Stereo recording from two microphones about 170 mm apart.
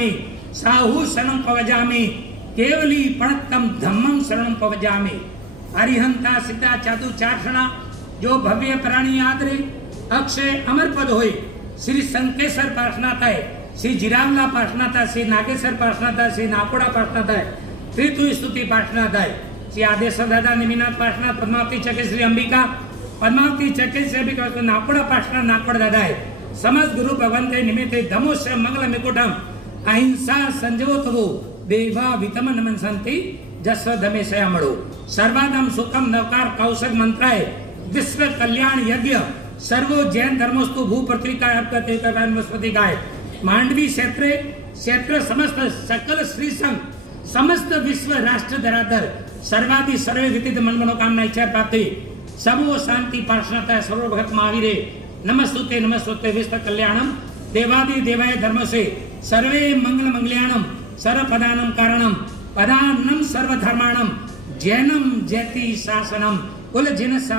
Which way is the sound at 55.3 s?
50° right (ahead or behind).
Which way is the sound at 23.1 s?
60° right (ahead or behind).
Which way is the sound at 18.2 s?
70° right (ahead or behind).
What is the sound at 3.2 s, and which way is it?
A man's voice, 55° right (ahead or behind).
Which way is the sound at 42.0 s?
65° right (ahead or behind).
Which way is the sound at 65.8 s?
50° right (ahead or behind).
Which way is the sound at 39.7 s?
65° right (ahead or behind).